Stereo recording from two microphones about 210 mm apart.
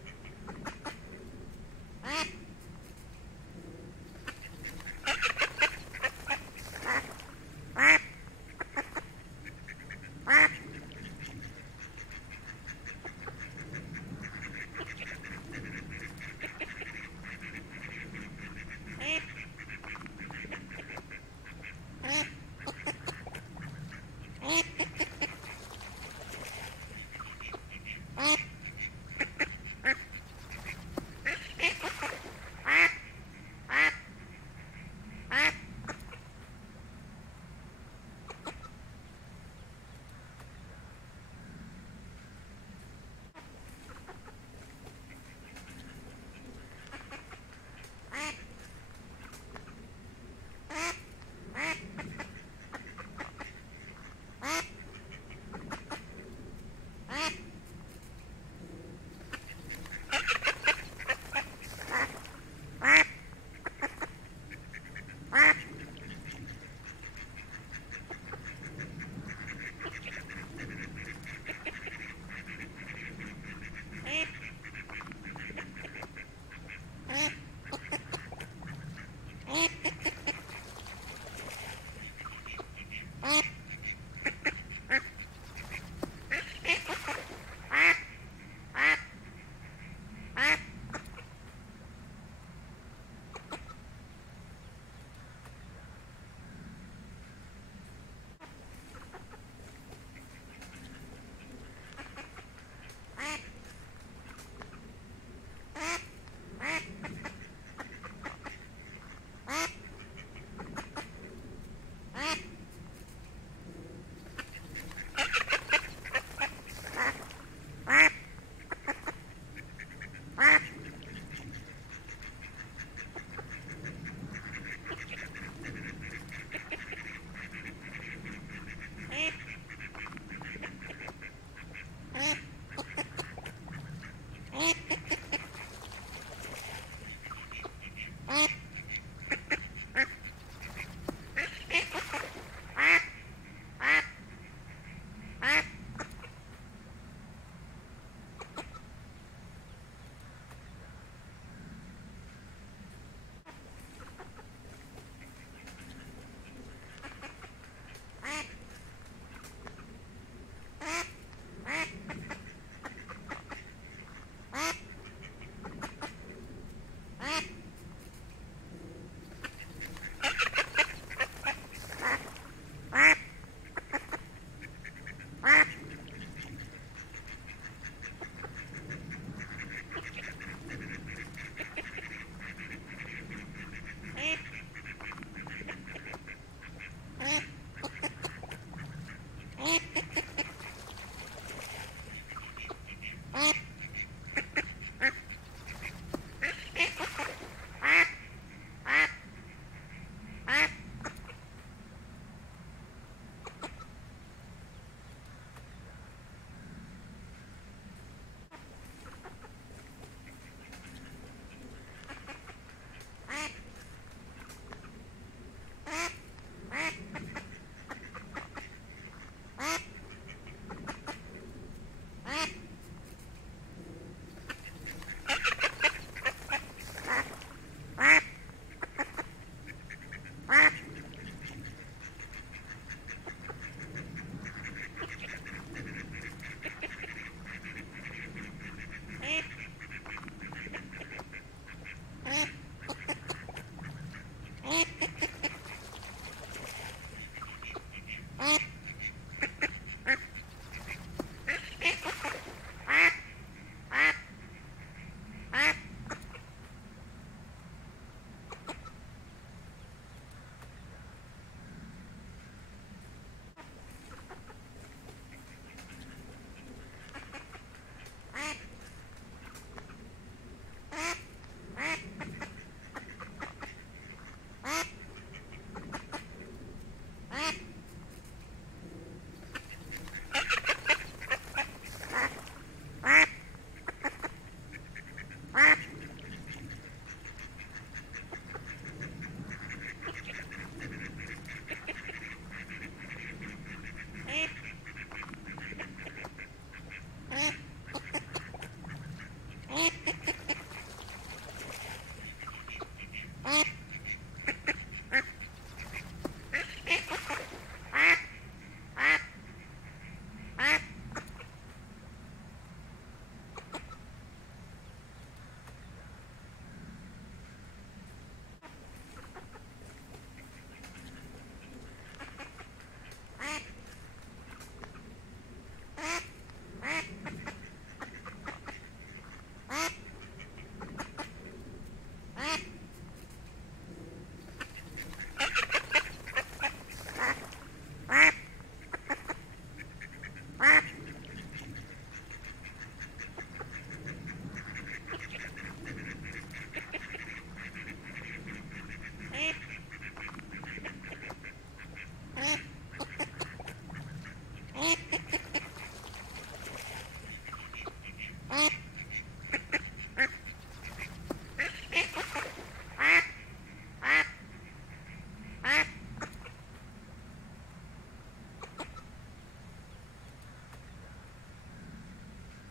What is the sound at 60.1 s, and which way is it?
Goose, centre (ahead or behind).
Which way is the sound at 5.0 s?
Centre (ahead or behind).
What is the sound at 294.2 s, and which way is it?
Duck, 30° right (ahead or behind).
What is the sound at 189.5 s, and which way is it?
Chicken, 20° right (ahead or behind).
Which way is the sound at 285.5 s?
15° right (ahead or behind).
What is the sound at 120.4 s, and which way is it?
Quack, 15° right (ahead or behind).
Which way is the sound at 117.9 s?
15° right (ahead or behind).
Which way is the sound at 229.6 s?
50° left (ahead or behind).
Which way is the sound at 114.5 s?
25° right (ahead or behind).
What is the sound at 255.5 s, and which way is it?
Quack, 10° left (ahead or behind).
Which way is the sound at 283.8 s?
15° right (ahead or behind).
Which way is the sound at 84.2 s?
15° right (ahead or behind).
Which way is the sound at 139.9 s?
10° right (ahead or behind).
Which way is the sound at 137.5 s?
25° right (ahead or behind).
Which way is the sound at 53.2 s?
Centre (ahead or behind).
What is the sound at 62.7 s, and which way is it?
Quack, 10° right (ahead or behind).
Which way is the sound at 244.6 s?
20° right (ahead or behind).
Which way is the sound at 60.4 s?
15° right (ahead or behind).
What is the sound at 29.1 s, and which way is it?
Duck, 15° right (ahead or behind).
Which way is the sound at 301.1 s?
30° left (ahead or behind).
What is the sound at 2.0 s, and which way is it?
Quack, centre (ahead or behind).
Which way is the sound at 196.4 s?
Centre (ahead or behind).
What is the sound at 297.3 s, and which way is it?
Duck, 15° right (ahead or behind).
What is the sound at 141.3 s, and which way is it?
Duck, centre (ahead or behind).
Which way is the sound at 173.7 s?
15° right (ahead or behind).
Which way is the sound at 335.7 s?
15° right (ahead or behind).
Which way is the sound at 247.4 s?
25° right (ahead or behind).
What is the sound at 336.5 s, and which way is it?
Duck, 15° right (ahead or behind).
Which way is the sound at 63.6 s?
15° right (ahead or behind).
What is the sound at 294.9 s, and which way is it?
Duck, 10° right (ahead or behind).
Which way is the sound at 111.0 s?
10° left (ahead or behind).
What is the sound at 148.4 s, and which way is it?
Cough, 15° left (ahead or behind).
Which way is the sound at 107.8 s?
Centre (ahead or behind).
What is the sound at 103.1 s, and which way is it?
Quack, centre (ahead or behind).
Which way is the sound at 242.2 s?
15° right (ahead or behind).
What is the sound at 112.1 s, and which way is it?
Quack, centre (ahead or behind).